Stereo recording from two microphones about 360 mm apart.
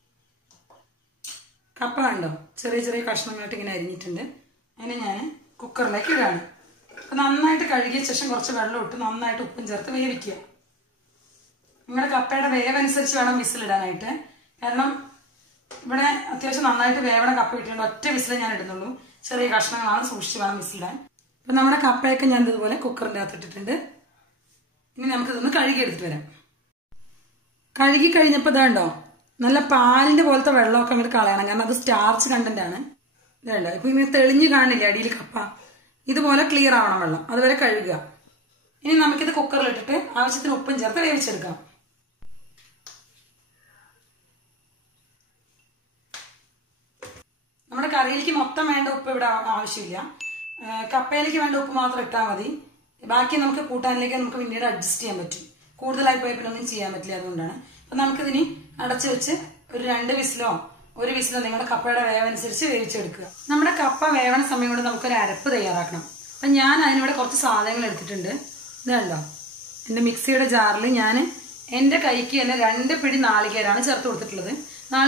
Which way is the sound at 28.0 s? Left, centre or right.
Centre.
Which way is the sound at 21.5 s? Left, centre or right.
Centre.